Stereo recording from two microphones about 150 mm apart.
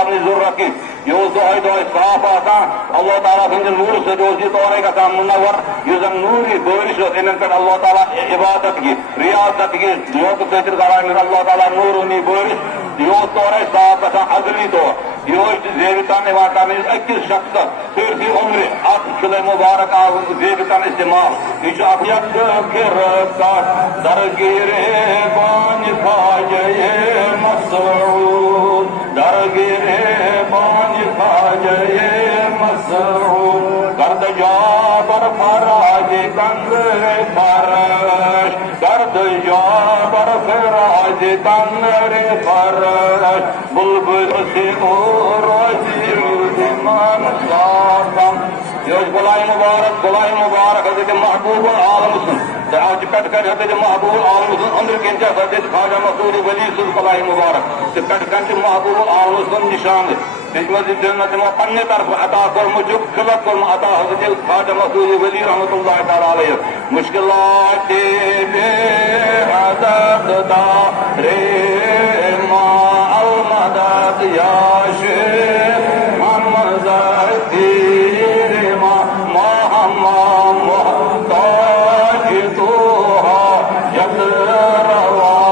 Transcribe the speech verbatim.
الرقيب يوضع هيدا إسراف آسان الله تعالى سنجد نور سجوزي طوري كسام منور يزن نوري بورشت إنن پر الله تعالى عبادت کی رياضت کی يوت سيطر قرار من الله تعالى نوروني بورش يوت طوري صاحب كسام عزلي طور يوت زيبتان واقع من اكس شخص سيرتي عمري أطفل مبارك زيبتان استعمال إشاء يذكر درگير بان خاجه مسعود درگير بان خاجه مسعود درد جا بر فراج کنر فرش درد جا بر فراج کنر فرش بلبل سی روزی من ساتم يوش بلاي مبارك بلاي مبارك حضرت محبوب العالم سن आज कट कर हजरत महबूब आलम अंदर के हजरत खाजा मसूद वली सुल बलाई मुबारक से कट कर महबूब आलम निशान इसमें जन्नत में पन्ने तरफ अता कर मुजुब खलक कर अता हजरत खाजा मसूद वली रहमतुल्लाह तआला अलैहि मुश्किलात बे हदद दा रे मा अल मदद या शेख मोहम्मद तीर मा मोहम्मद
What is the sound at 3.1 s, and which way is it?
A man's voice, 45° right (ahead or behind).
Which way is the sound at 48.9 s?
50° right (ahead or behind).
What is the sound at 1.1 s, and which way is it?
A man's voice, 45° right (ahead or behind).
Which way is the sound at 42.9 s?
45° right (ahead or behind).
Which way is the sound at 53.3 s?
50° right (ahead or behind).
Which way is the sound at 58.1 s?
50° right (ahead or behind).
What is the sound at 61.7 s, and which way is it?
A man's voice, 50° right (ahead or behind).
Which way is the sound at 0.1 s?
45° right (ahead or behind).